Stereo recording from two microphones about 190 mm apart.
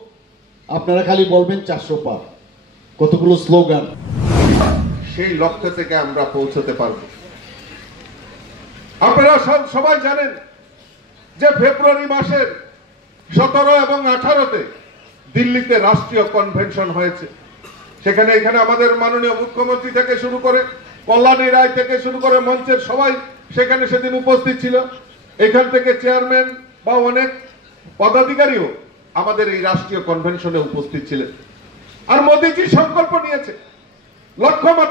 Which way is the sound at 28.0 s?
50° right (ahead or behind).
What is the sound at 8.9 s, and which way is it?
A man's voice, 50° right (ahead or behind).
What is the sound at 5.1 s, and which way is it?
A man's voice, 50° right (ahead or behind).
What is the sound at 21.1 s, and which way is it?
A man's voice, 50° right (ahead or behind).